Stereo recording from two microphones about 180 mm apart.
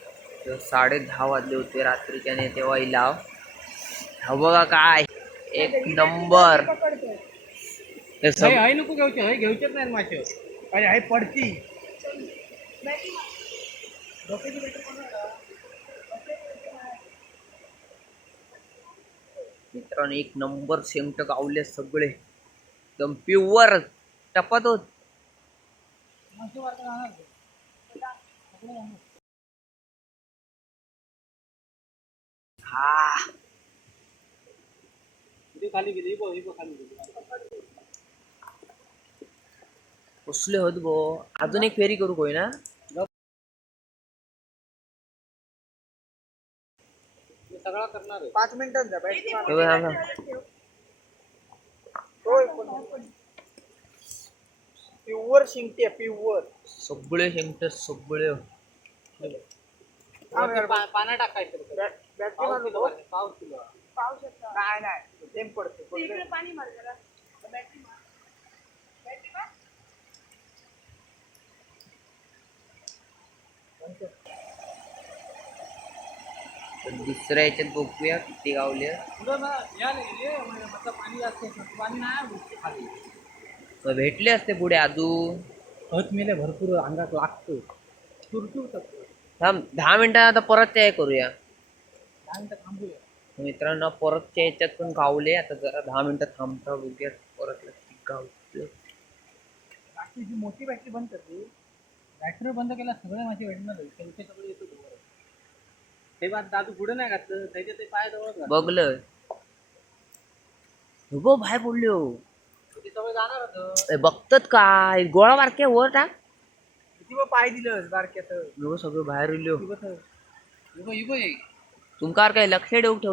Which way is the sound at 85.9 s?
30° right (ahead or behind).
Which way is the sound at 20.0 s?
Centre (ahead or behind).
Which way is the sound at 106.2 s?
20° left (ahead or behind).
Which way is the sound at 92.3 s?
30° right (ahead or behind).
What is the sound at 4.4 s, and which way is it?
Speech, 10° left (ahead or behind).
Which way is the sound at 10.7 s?
40° right (ahead or behind).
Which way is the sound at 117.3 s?
10° right (ahead or behind).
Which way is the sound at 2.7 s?
5° left (ahead or behind).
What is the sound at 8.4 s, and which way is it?
A woman's voice, 45° left (ahead or behind).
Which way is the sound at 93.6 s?
5° left (ahead or behind).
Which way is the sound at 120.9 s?
50° left (ahead or behind).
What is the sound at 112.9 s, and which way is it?
Speech, 25° left (ahead or behind).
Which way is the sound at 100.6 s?
20° right (ahead or behind).